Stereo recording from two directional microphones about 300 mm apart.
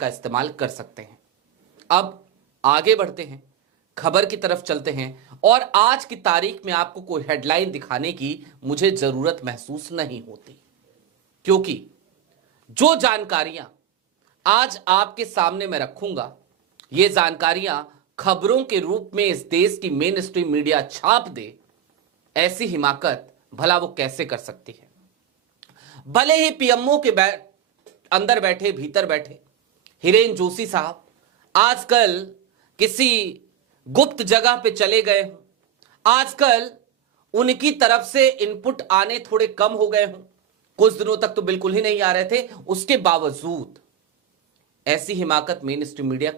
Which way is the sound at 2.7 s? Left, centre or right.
Centre.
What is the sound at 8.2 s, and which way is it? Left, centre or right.
Speech, right.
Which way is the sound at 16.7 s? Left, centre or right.
Centre.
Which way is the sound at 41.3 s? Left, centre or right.
Centre.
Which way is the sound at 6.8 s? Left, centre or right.
Right.